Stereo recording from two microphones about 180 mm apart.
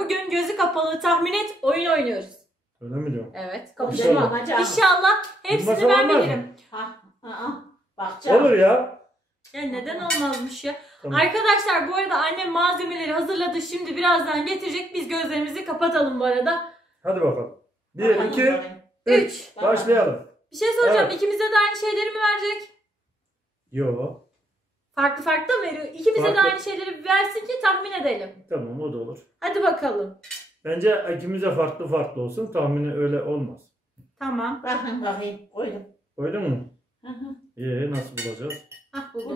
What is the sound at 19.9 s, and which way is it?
Speech, 10° right (ahead or behind).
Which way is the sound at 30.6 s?
15° right (ahead or behind).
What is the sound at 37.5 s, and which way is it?
Speech, 10° right (ahead or behind).